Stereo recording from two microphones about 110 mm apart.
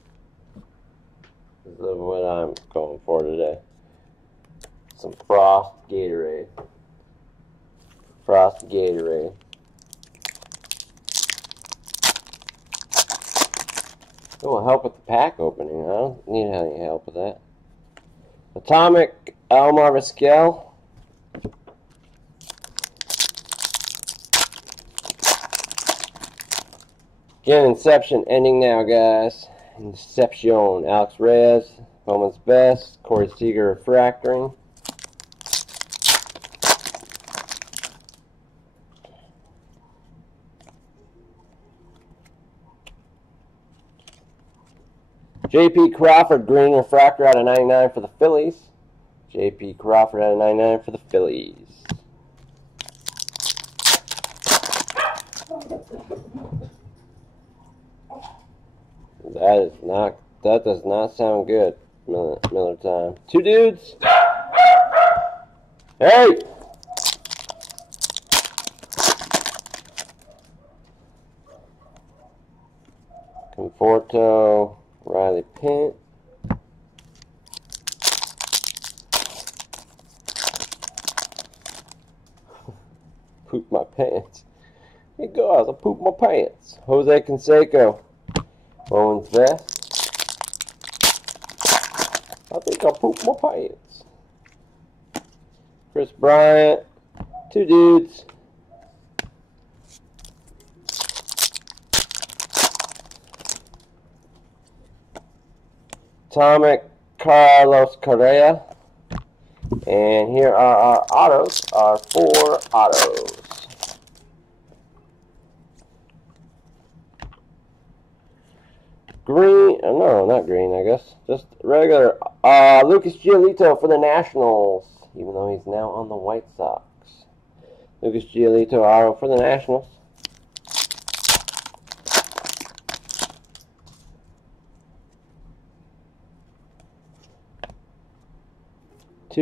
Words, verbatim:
This is what I'm going for today. Some Frost Gatorade. Frost Gatorade. It will help with the pack opening. I don't need any help with that. Atomic Elmar Vizquel. Again, Inception ending now, guys. Inception. Alex Reyes, Bowman's Best. Corey Seager, Refractoring. J P Crawford, Green Refractor out of ninety-nine for the Phillies. J P Crawford out of ninety-nine for the Phillies. That is not, that does not sound good, Miller, Miller time. Two dudes. Hey! Conforto, Riley Pint. Poop my pants. Hey guys, I pooped my pants. Jose Canseco. Bowman's Best. I think I pooped my pants. Chris Bryant. Two dudes. Atomic Carlos Correa. And here are our autos. Our four autos. Green, no, not green, I guess. Just regular. Uh, Lucas Giolito for the Nationals, even though he's now on the White Sox. Lucas Giolito auto for the Nationals.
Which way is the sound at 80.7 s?
5° left (ahead or behind).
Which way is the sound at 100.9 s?
5° left (ahead or behind).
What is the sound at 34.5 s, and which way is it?
Tearing, centre (ahead or behind).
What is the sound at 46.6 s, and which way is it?
Speech, 5° left (ahead or behind).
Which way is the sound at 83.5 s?
10° left (ahead or behind).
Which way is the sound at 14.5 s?
25° left (ahead or behind).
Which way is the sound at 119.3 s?
10° left (ahead or behind).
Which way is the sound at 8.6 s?
30° left (ahead or behind).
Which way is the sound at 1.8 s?
25° left (ahead or behind).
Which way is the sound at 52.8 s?
Centre (ahead or behind).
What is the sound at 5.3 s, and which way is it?
Speech, 5° left (ahead or behind).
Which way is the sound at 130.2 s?
5° left (ahead or behind).